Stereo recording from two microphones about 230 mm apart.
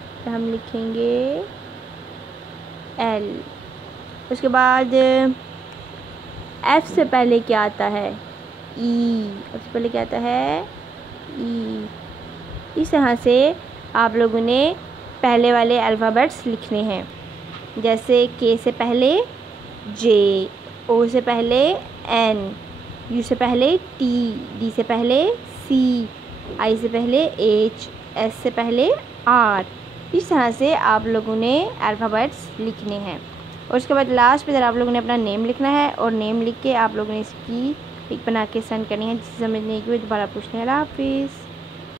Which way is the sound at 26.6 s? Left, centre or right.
Centre.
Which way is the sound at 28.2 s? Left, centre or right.
Centre.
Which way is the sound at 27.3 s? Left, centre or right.
Centre.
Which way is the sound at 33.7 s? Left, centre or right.
Centre.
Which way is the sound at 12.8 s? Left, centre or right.
Centre.